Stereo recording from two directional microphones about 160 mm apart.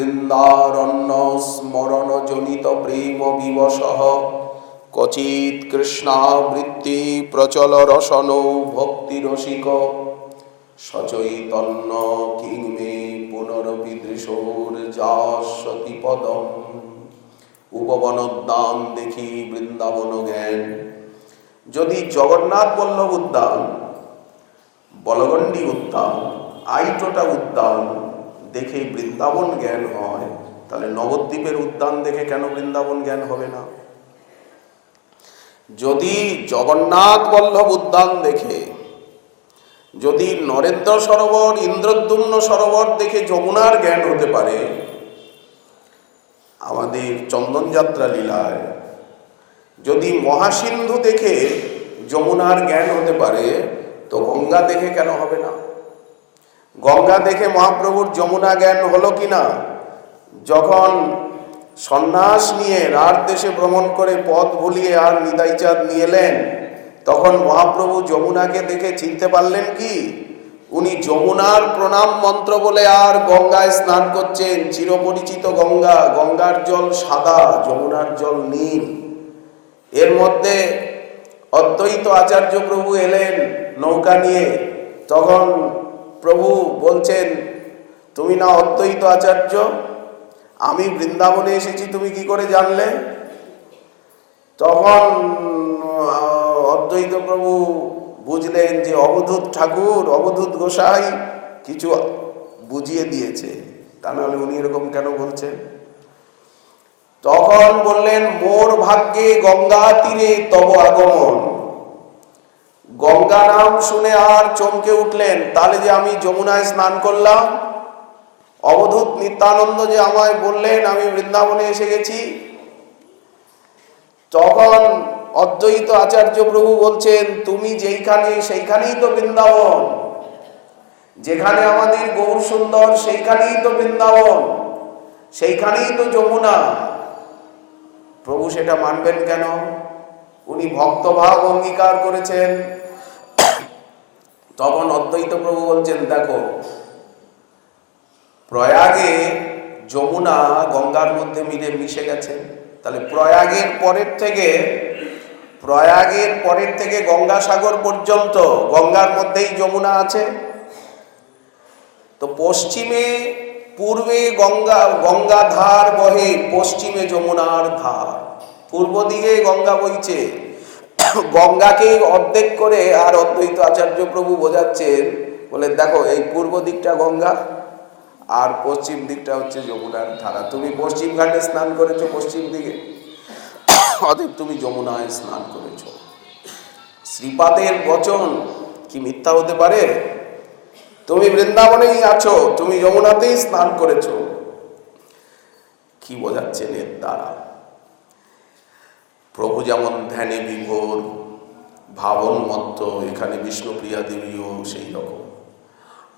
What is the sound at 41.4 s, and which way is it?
A man's voice, 10° left (ahead or behind).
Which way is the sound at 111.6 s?
30° left (ahead or behind).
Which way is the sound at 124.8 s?
15° left (ahead or behind).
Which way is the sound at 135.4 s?
10° left (ahead or behind).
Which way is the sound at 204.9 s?
35° left (ahead or behind).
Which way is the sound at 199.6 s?
10° left (ahead or behind).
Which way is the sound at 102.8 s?
10° left (ahead or behind).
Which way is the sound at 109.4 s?
25° left (ahead or behind).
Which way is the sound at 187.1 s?
10° left (ahead or behind).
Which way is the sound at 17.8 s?
30° left (ahead or behind).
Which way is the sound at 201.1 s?
35° left (ahead or behind).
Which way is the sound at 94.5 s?
30° left (ahead or behind).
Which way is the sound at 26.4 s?
30° left (ahead or behind).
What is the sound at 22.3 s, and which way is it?
Mantra, 20° left (ahead or behind).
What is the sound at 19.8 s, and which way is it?
Mantra, 25° left (ahead or behind).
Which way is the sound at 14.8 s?
20° left (ahead or behind).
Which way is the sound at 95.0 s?
15° left (ahead or behind).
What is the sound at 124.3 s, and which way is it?
A man's voice, 30° left (ahead or behind).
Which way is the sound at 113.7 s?
10° left (ahead or behind).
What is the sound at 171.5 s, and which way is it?
A man's voice, 10° left (ahead or behind).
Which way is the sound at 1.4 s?
5° left (ahead or behind).